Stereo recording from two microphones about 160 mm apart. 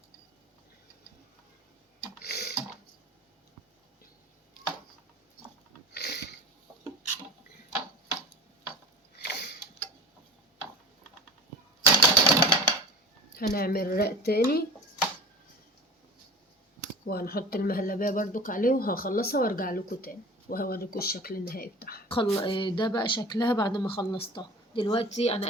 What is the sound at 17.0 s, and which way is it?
Speech, 70° left (ahead or behind).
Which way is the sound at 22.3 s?
30° left (ahead or behind).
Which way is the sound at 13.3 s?
70° left (ahead or behind).